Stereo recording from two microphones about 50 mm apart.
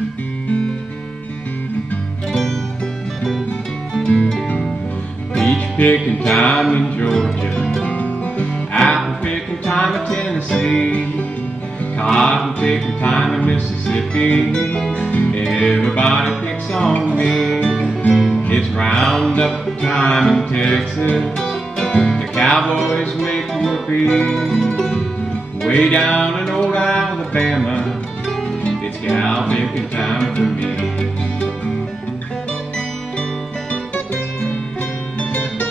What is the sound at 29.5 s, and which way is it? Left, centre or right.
Music, centre.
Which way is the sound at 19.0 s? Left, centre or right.
Centre.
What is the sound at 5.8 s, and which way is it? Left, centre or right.
Music, left.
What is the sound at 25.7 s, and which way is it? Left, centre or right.
Music, left.